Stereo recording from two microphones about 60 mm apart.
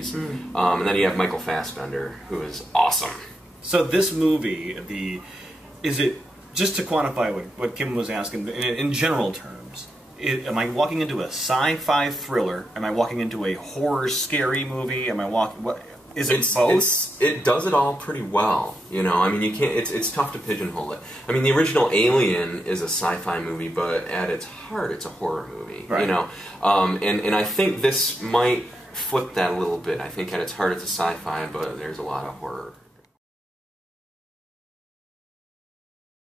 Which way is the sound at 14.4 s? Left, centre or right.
Left.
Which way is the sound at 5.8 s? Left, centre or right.
Centre.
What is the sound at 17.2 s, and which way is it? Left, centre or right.
Speech, left.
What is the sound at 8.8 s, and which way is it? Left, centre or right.
Speech, centre.